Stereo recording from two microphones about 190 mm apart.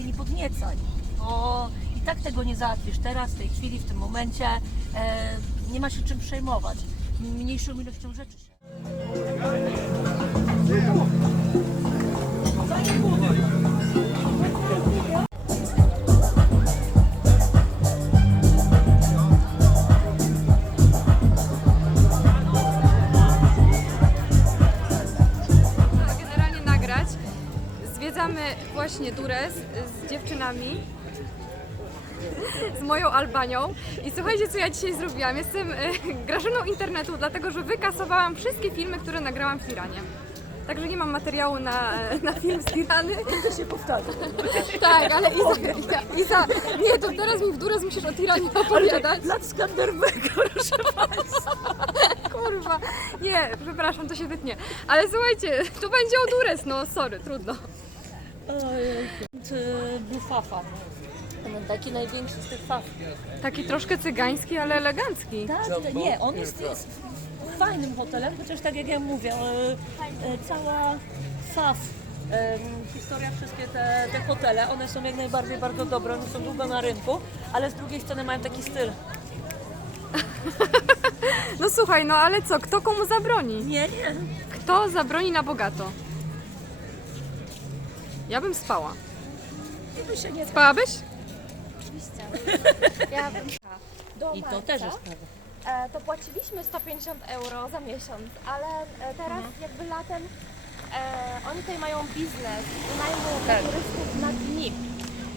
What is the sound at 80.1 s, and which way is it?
Speech, 5° left (ahead or behind).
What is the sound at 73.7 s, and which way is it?
Speech, 65° right (ahead or behind).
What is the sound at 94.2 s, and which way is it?
Speech, 60° right (ahead or behind).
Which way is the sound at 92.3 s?
65° right (ahead or behind).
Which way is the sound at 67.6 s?
50° right (ahead or behind).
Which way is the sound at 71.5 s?
45° right (ahead or behind).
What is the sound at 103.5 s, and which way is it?
Speech, 50° right (ahead or behind).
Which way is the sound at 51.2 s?
25° left (ahead or behind).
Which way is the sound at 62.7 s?
10° right (ahead or behind).